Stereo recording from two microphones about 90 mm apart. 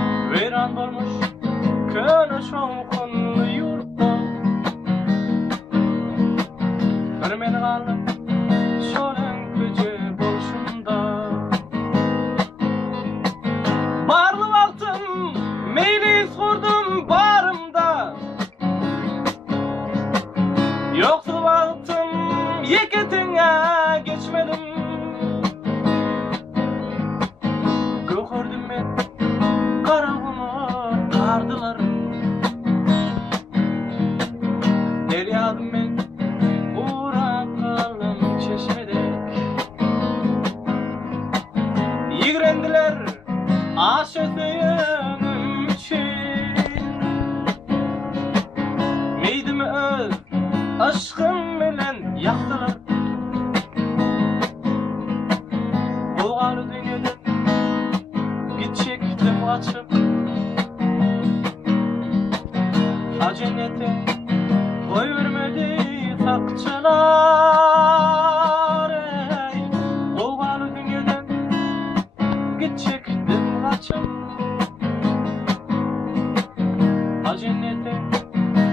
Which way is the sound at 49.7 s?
5° right (ahead or behind).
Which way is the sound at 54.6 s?
25° left (ahead or behind).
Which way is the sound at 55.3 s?
10° right (ahead or behind).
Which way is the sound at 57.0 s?
30° left (ahead or behind).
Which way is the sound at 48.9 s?
5° left (ahead or behind).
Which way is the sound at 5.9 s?
30° left (ahead or behind).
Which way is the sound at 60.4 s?
20° left (ahead or behind).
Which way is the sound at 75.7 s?
15° left (ahead or behind).